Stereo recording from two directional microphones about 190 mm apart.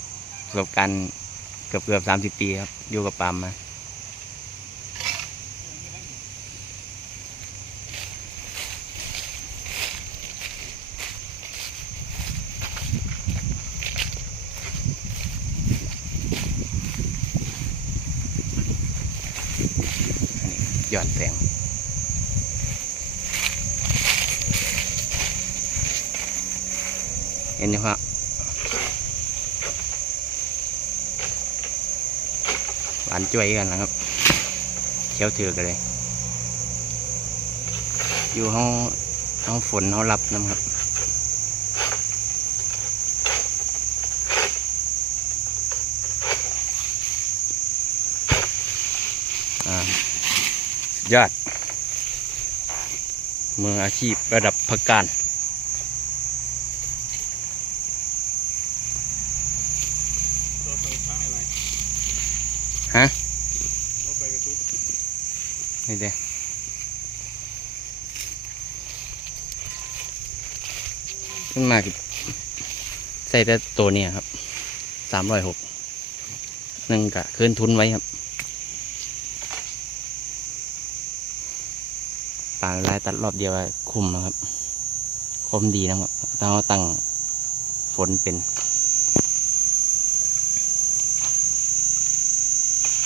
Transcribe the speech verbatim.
ประสบการณ์เกือบเกือบสามสิบปีครับอยู่กับปาล์มมาหย่อนแสงเห็นไหมครับหวานจ่วยกันนะครับเขียวถือกันเลยอยู่ห้องห้องฝนห้องรับนะครับอ่ายอดมืออาชีพระดับพักการฮะนี่เด้ขึ้นมาใส่แต่ตัวนี้ครับสามร้อยหกหนึ่งกะคืนทุนไว้ครับปลาลายตัดรอบเดียวคุมนะครับคมดีนะครับถ้าเราตั้งฝนเป็น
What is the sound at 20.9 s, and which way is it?
Speech, centre (ahead or behind).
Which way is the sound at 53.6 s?
Centre (ahead or behind).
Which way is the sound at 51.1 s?
10° left (ahead or behind).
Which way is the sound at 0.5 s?
5° left (ahead or behind).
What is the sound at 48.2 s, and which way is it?
Cricket, 15° left (ahead or behind).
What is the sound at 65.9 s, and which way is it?
Speech, 5° left (ahead or behind).